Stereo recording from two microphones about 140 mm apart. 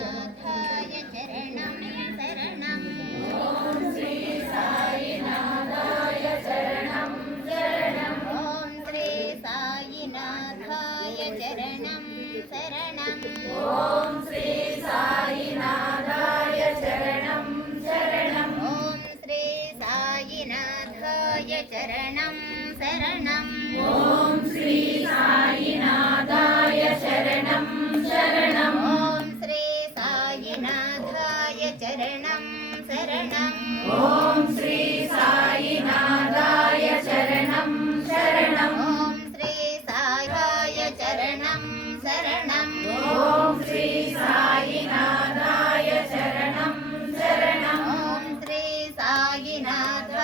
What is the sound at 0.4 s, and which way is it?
Child singing, 55° right (ahead or behind).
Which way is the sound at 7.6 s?
5° left (ahead or behind).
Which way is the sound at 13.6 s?
5° left (ahead or behind).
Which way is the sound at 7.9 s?
15° left (ahead or behind).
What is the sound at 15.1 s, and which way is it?
Child singing, 5° right (ahead or behind).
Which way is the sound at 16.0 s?
5° right (ahead or behind).